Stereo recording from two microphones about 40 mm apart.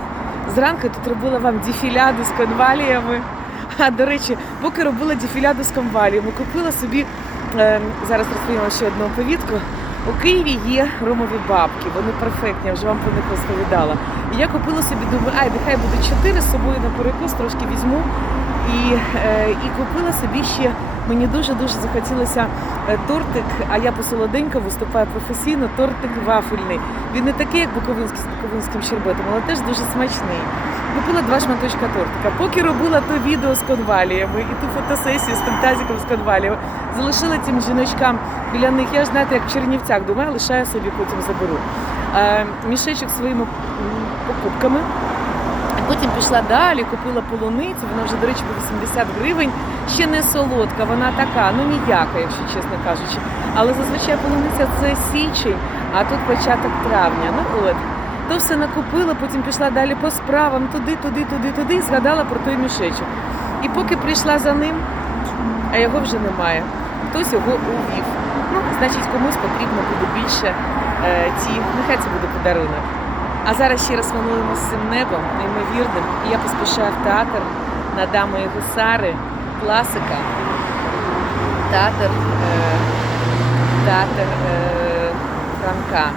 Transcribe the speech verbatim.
Зранку тут робила вам дефіляду з конваліями. А, до речі, поки робила дефіляду з конваліями, купила собі, е, зараз розповім ще одну оповідку. У Києві є ромові бабки, вони перфектні, я вже вам про них розповідала. І я купила собі, думаю, ай, нехай буде чотири, з собою на перекус трошки візьму. І, е, і купила собі ще, мені дуже-дуже захотілося тортик, а я по солоденько виступаю професійно, тортик вафельний. Він не такий, як буковинський з буковинським щербетом, але теж дуже смачний. Купила два шматочка тортика. Поки робила то відео з конваліями і ту фотосесію з тим тазиком з конваліями, залишила цим жіночкам біля них, я ж, знаєте, як в Чернівцях, думаю, лишаю собі, потім заберу. Е, мішечок своїми покупками. Потім пішла далі, купила полуницю, вона вже, до речі, по вісімдесят гривень, ще не солодка, вона така, ну ніяка, якщо чесно кажучи. Але зазвичай полуниця це січень, а тут початок травня. Ну от, то все накупила, потім пішла далі по справам, туди, туди, туди, туди, і згадала про той мішечок. І поки прийшла за ним, а його вже немає, хтось його увів. Ну, значить, комусь потрібно буде більше е, ті, нехай це буде подарунок. А зараз ще раз милуємо з цим небом, неймовірним, і я поспішаю в театр на «Дами і гусари», класика, театр, е, театр е, Франка.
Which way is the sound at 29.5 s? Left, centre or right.
Left.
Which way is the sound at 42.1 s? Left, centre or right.
Left.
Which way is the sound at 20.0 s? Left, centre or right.
Left.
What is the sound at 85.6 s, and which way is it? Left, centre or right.
Speech, left.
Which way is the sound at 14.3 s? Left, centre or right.
Left.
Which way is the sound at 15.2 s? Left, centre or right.
Left.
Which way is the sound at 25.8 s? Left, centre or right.
Left.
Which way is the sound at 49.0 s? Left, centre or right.
Left.